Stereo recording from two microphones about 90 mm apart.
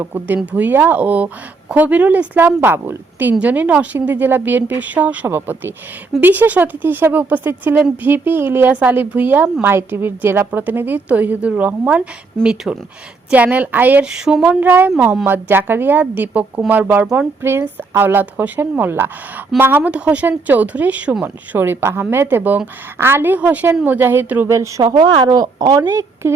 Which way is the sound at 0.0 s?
20° right (ahead or behind).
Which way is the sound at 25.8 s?
30° right (ahead or behind).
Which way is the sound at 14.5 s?
20° right (ahead or behind).